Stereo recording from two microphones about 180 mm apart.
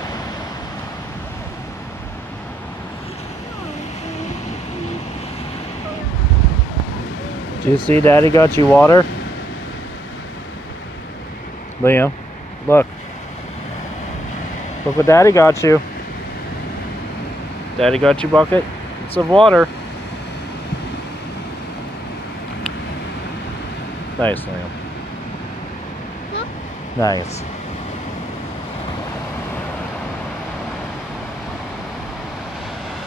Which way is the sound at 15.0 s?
15° left (ahead or behind).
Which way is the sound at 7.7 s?
15° left (ahead or behind).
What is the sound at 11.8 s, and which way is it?
Speech, 10° left (ahead or behind).